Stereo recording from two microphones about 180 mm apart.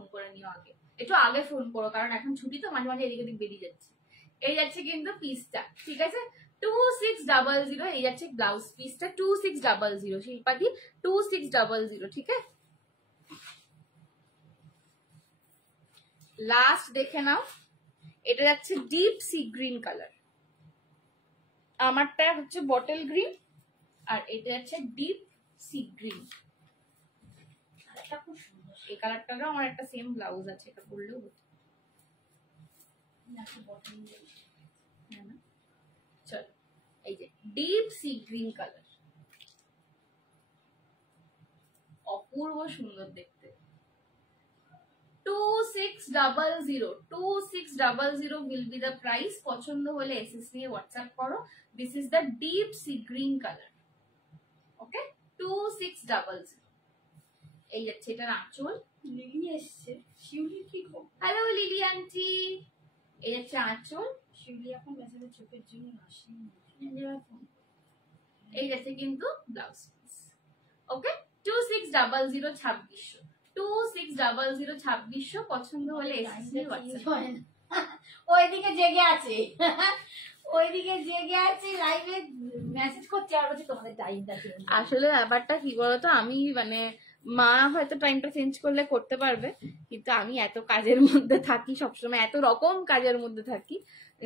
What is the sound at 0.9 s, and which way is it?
A woman's voice, 15° left (ahead or behind).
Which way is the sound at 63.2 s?
15° left (ahead or behind).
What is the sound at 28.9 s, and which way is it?
A woman's voice, 10° left (ahead or behind).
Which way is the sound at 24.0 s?
15° left (ahead or behind).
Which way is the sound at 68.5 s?
15° left (ahead or behind).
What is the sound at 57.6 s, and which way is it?
A woman's voice, 15° left (ahead or behind).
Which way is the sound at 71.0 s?
15° left (ahead or behind).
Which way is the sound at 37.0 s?
20° left (ahead or behind).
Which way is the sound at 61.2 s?
15° left (ahead or behind).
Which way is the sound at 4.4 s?
15° left (ahead or behind).